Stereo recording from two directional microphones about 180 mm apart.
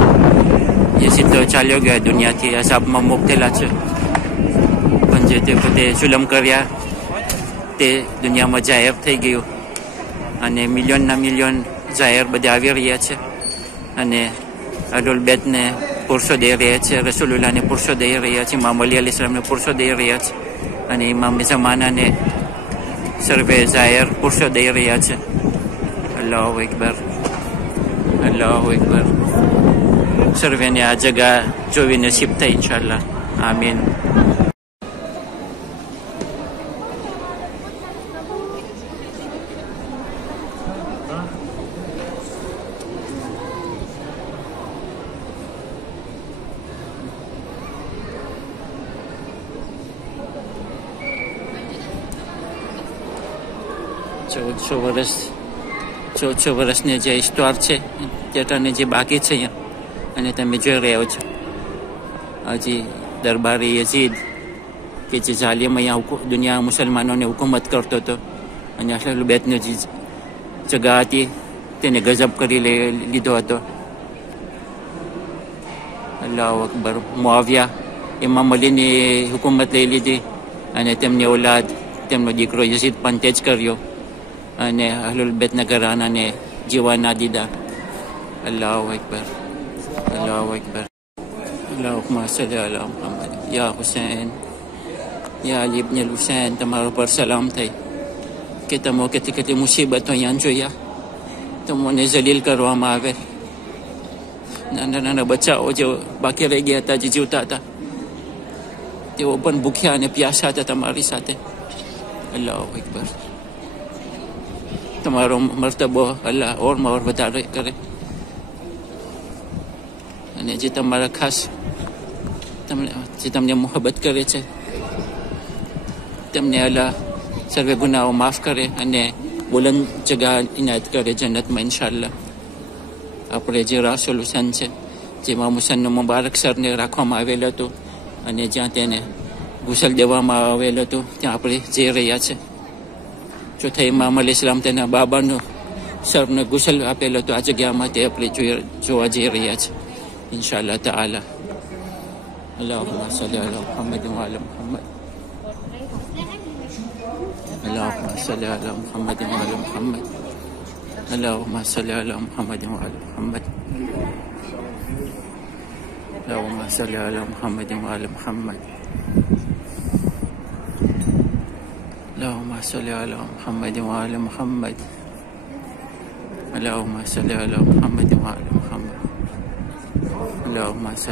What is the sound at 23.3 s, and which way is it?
Speech, 10° left (ahead or behind).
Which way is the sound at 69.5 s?
80° left.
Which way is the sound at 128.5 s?
65° left (ahead or behind).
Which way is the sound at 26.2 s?
10° left (ahead or behind).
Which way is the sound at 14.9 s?
5° left (ahead or behind).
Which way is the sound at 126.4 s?
60° left (ahead or behind).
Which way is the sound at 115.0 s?
Centre (ahead or behind).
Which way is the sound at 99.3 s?
60° left (ahead or behind).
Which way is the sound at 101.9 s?
65° left (ahead or behind).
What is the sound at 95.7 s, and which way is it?
A man's voice, 60° left (ahead or behind).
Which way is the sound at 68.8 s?
90° left.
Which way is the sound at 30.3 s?
5° left (ahead or behind).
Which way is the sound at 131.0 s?
75° left (ahead or behind).